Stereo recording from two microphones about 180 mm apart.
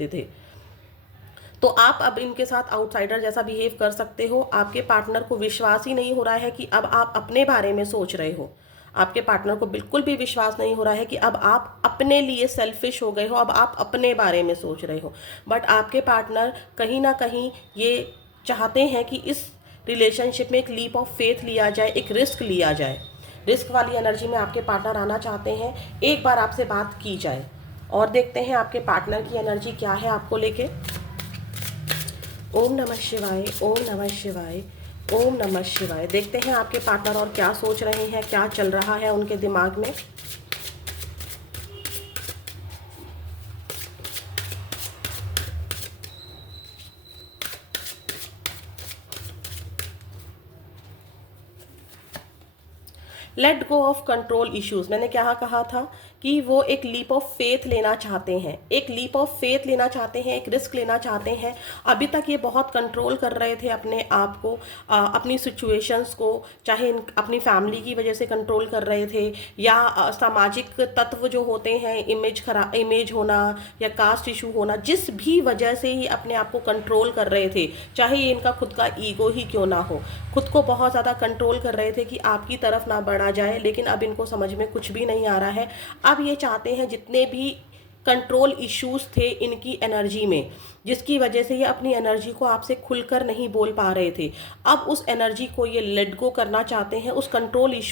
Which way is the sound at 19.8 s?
45° left (ahead or behind).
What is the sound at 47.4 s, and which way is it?
Camera, 35° left (ahead or behind).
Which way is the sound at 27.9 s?
Centre (ahead or behind).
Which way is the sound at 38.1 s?
50° left (ahead or behind).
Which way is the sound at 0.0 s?
45° left (ahead or behind).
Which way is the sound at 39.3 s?
50° left (ahead or behind).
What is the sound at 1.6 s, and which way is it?
A woman's voice, 50° left (ahead or behind).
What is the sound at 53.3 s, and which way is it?
Speech, 40° left (ahead or behind).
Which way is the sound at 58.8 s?
35° left (ahead or behind).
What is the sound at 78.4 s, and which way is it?
A woman's voice, 40° left (ahead or behind).